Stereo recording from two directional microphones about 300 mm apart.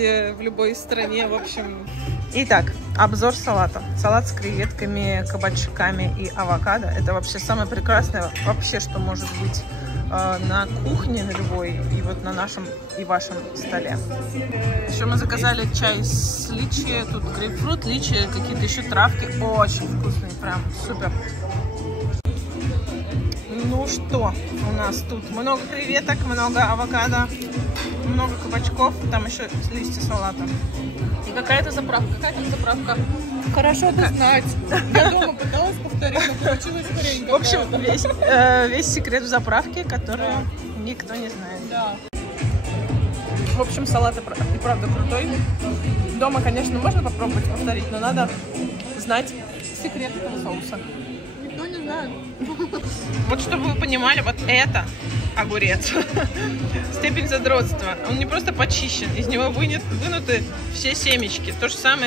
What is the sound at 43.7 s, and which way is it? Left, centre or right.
Speech, centre.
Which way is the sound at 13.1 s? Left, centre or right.
Centre.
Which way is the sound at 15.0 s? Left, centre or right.
Centre.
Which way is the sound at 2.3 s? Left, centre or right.
Centre.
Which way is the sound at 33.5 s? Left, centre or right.
Right.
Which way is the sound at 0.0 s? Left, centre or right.
Right.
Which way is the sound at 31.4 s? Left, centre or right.
Centre.